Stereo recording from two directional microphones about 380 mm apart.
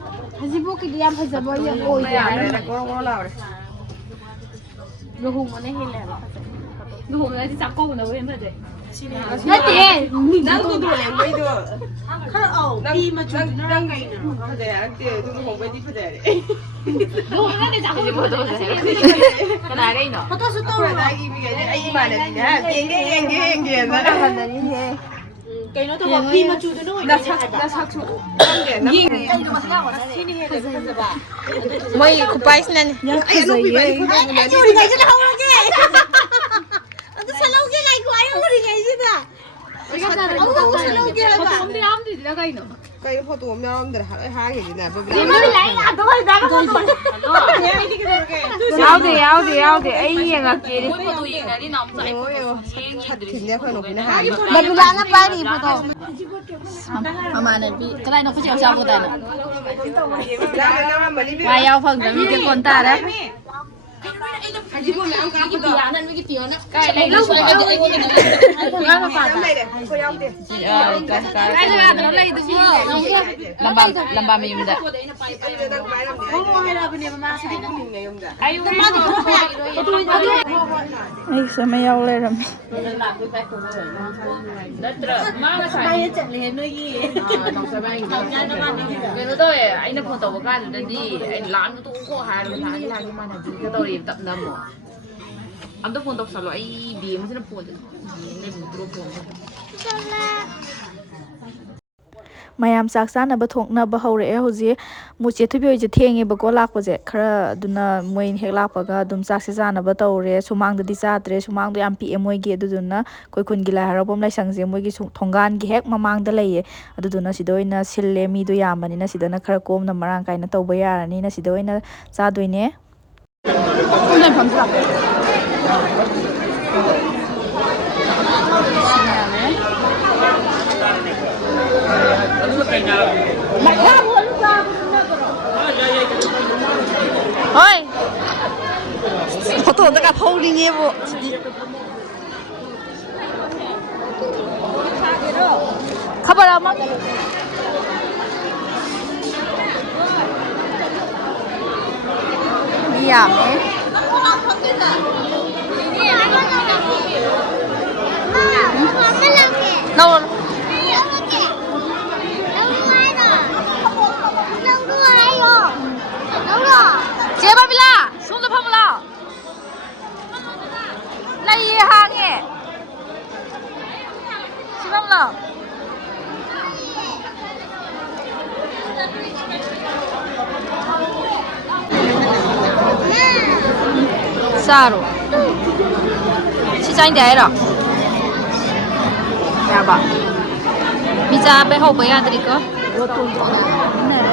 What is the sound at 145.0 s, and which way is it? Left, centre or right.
Chatter, right.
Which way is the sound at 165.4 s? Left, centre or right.
Centre.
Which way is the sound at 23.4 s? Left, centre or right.
Centre.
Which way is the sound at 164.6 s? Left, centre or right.
Right.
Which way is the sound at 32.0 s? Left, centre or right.
Centre.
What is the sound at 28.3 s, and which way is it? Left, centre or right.
Cough, centre.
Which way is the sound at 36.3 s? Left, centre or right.
Left.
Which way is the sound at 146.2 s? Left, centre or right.
Centre.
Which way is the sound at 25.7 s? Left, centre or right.
Centre.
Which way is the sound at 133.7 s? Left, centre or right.
Right.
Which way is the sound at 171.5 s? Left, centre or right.
Centre.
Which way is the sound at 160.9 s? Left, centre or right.
Centre.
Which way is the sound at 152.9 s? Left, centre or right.
Centre.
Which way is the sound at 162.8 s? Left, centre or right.
Right.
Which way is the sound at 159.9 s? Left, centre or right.
Centre.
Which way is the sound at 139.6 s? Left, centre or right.
Right.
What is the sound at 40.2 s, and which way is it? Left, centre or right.
Speech, left.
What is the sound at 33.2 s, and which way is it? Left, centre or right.
A woman's voice, centre.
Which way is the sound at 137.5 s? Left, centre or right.
Centre.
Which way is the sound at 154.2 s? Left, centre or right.
Centre.